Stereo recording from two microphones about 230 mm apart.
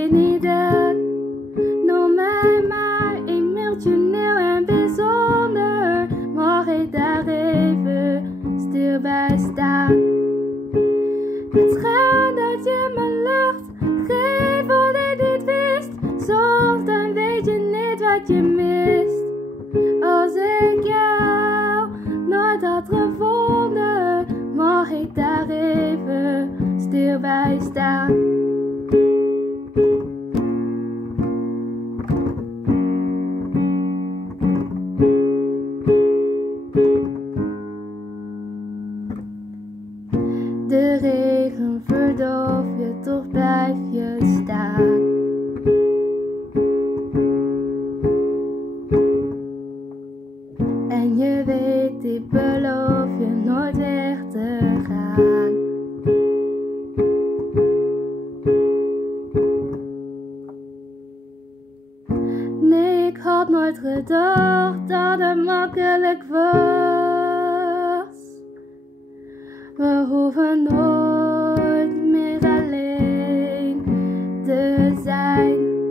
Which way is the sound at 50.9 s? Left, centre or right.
Centre.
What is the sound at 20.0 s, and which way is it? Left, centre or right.
Music, centre.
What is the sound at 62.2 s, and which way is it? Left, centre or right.
Music, centre.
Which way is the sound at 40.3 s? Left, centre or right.
Centre.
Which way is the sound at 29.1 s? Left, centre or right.
Centre.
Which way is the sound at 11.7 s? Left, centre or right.
Centre.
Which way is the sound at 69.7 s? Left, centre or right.
Centre.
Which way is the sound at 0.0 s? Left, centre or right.
Centre.